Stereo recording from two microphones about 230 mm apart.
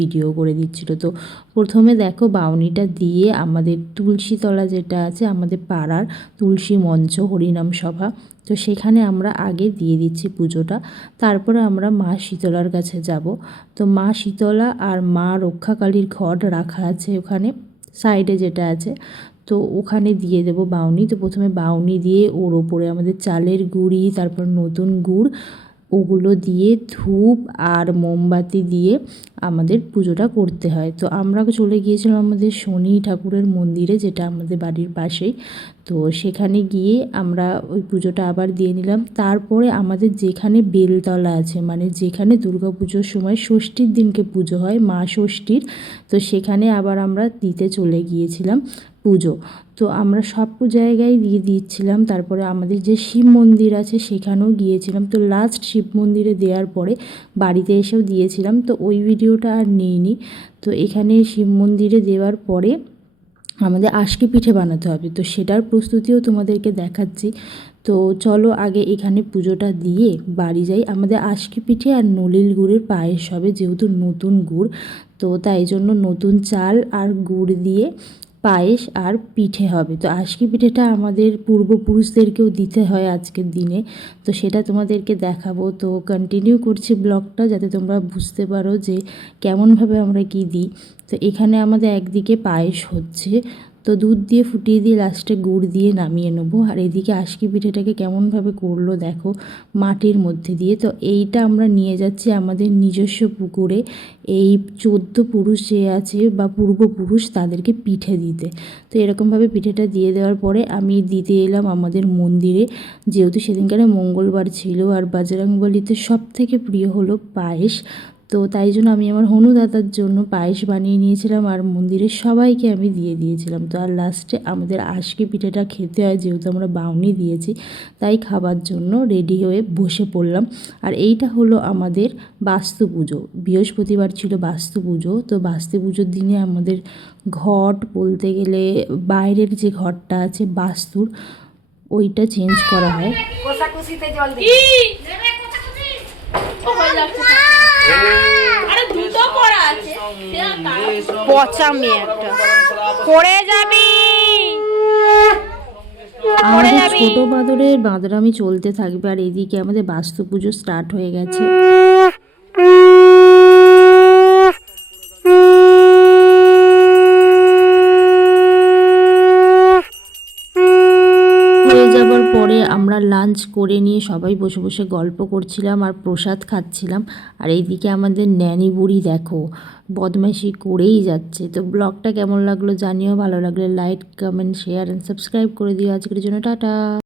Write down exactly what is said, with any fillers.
Video করে দিচ্ছিলো। তো প্রথমে দেখো বাউনিটা দিয়ে আমাদের তুলসীতলা যেটা আছে আমাদের পাড়ার তুলসী মঞ্চ হরিনাম সভা, তো সেখানে আমরা আগে দিয়ে দিচ্ছি পুজোটা। তারপরে আমরা মা শীতলার কাছে যাব। তো মা শীতলা আর মা রক্ষাকালীর ঘট রাখা আছে ওখানে সাইডে যেটা আছে, তো ওখানে দিয়ে দেব বাউনি। তো প্রথমে বাউনি দিয়ে ওর ওপরে আমাদের চালের গুঁড়ি, তারপর নতুন গুড়, ওগুলো দিয়ে ধূপ আর মোমবাতি দিয়ে আমাদের পুজোটা করতে হয়। তো আমরা চলে গিয়েছিলাম আমাদের শনি ঠাকুরের মন্দিরে, যেটা আমাদের বাড়ির পাশেই। তো সেখানে গিয়ে আমরা ওই পুজোটা আবার দিয়ে নিলাম। তারপরে আমাদের যেখানে বেলতলা আছে, মানে যেখানে দুর্গা পুজোর সময় ষষ্ঠীর দিনকে পুজো হয়, মা ষষ্ঠীর, তো সেখানে আবার আমরা দিতে চলে গিয়েছিলাম পুজো। তো আমরা সব জায়গায় দিয়ে দিচ্ছিলাম। তারপরে আমাদের যে শিব মন্দির আছে সেখানেও গিয়েছিলাম। তো লাস্ট শিব মন্দিরে দেওয়ার পরে বাড়িতে এসেও দিয়েছিলাম, তো ওই ভিডিওটা আর নিইনি। তো এখানে শিব মন্দিরে দেওয়ার পরে আমাদের আশকি পিঠে বানাতে হবে, তো সেটার প্রস্তুতিও তোমাদেরকে দেখাচ্ছি। তো চলো আগে এখানে পুজোটা দিয়ে বাড়ি যাই। আমাদের আশকি পিঠে আর নলিল গুড়ের পায়েস হবে, যেহেতু নতুন গুড়, তো তাই জন্য নতুন চাল আর গুড় দিয়ে পায়েস আর পিঠে হবে। তো আশকি পিঠেটা আমাদের পূর্বপুরুষদেরকেও দিতে হয় আজকের দিনে, তো সেটা তোমাদেরকে দেখাবো। তো কন্টিনিউ করছি ব্লগটা, যাতে তোমরা বুঝতে পারো যে কেমনভাবে আমরা কি দিই। তো এখানে আমাদের একদিকে পায়েস হচ্ছে, তো দুধ দিয়ে ফুটিয়ে দিয়ে লাস্টে গুড় দিয়ে নামিয়ে নেবো। আর এদিকে আশকি পিঠেটাকে কেমনভাবে করলো দেখো, মাটির মধ্যে দিয়ে। তো এইটা আমরা নিয়ে যাচ্ছি আমাদের নিজস্ব পুকুরে এই চোদ্দ পুরুষ যে আছে বা পূর্বপুরুষ তাদেরকে পিঠে দিতে। তো এরকমভাবে পিঠেটা দিয়ে দেওয়ার পরে আমি দিতে এলাম আমাদের মন্দিরে, যেহেতু সেদিনকারে মঙ্গলবার ছিল আর বজরংবলীতে সব থেকে প্রিয় হলো পায়েস। তো তাই জন্য আমি আমার হনুদাতার জন্য পায়েস বানিয়ে নিয়েছিলাম আর মন্দিরের সবাইকে আমি দিয়ে দিয়েছিলাম। তো আর লাস্টে আমাদের আশকি পিঠেটা খেতে হয়, যেহেতু আমরা বাউনি দিয়েছি, তাই খাবার জন্য রেডি হয়ে বসে পড়লাম। আর এইটা হলো আমাদের বাস্তু পুজো। বৃহস্পতিবার ছিল বাস্তু পুজো। তো বাস্তু পুজোর দিনে আমাদের ঘট বলতে গেলে বাইরের যে ঘরটা আছে বাস্তুর, ওইটা চেঞ্জ করা হয়। পচা মেয়ে একটা পড়ে যাবি। আমাদের ছোট বাঁদরের বাঁদরামি চলতে থাকবে। আর এদিকে আমাদের বাস্তু পুজো স্টার্ট হয়ে গেছে। যাবার পরে আমরা লাঞ্চ করে নিয়ে সবাই বসে বসে গল্প করছিলাম আর প্রসাদ খাচ্ছিলাম। আর এইদিকে আমাদের ন্যানি বুড়ি দেখো বদমাইশি করেই যাচ্ছে। তো ব্লগটা কেমন লাগলো জানিও, ভালো লাগলে like, comment, share and subscribe করে দিও। আজকের জন্য টাটা।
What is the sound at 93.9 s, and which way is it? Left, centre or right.
A woman's voice, right.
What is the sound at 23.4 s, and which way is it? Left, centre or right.
Speech, right.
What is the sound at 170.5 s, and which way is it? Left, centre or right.
Music, centre.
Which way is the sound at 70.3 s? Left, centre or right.
Right.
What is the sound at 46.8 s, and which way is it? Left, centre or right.
A woman's voice, right.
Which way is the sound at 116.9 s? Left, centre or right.
Right.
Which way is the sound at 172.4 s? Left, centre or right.
Right.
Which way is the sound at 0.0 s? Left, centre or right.
Right.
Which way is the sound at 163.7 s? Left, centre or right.
Centre.